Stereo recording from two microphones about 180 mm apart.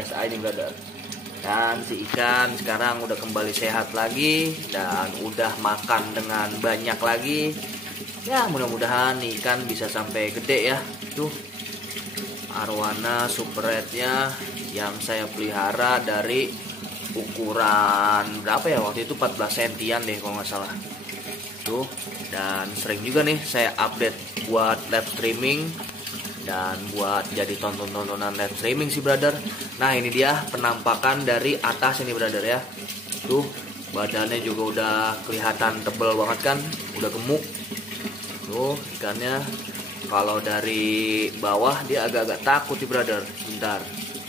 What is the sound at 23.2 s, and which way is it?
Speech, centre (ahead or behind).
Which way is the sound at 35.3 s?
Centre (ahead or behind).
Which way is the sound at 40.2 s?
Centre (ahead or behind).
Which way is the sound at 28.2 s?
Centre (ahead or behind).